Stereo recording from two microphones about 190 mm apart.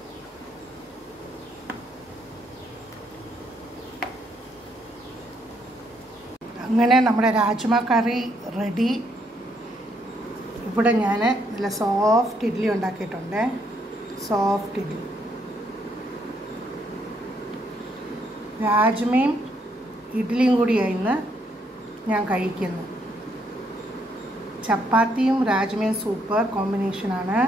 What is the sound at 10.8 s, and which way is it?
A woman's voice, 5° right (ahead or behind).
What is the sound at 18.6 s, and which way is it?
A woman's voice, 10° right (ahead or behind).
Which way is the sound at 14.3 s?
15° right (ahead or behind).